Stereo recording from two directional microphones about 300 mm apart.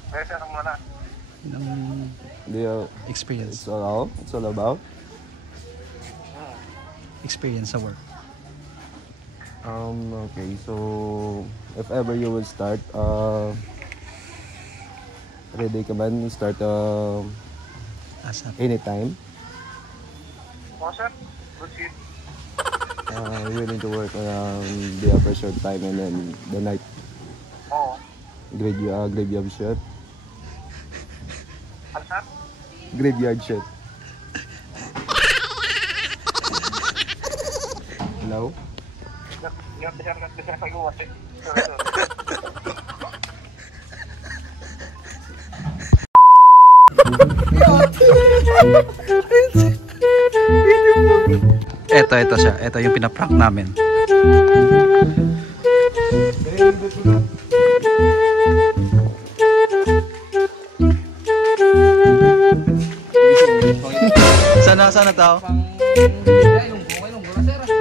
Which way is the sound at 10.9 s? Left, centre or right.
Centre.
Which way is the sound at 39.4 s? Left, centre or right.
Right.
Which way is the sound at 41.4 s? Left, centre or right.
Centre.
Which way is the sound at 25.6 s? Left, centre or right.
Centre.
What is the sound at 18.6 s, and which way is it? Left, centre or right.
Speech, centre.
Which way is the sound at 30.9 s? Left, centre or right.
Right.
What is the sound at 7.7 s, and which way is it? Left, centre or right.
Speech, right.